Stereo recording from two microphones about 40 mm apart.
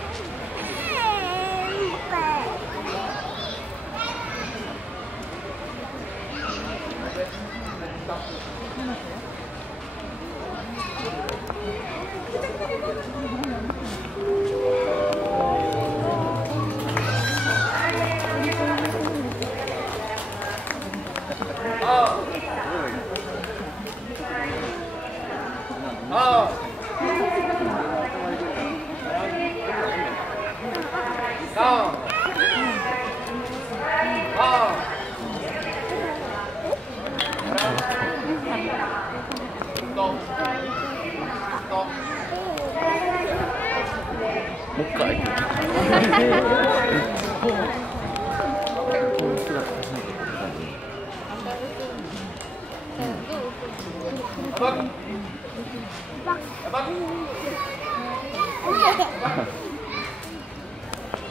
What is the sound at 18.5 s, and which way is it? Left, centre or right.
Run, left.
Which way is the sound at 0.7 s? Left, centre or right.
Right.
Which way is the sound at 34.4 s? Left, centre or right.
Centre.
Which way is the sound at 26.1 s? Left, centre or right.
Centre.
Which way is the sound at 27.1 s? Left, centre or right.
Centre.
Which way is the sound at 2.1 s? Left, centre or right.
Right.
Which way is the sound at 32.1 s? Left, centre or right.
Right.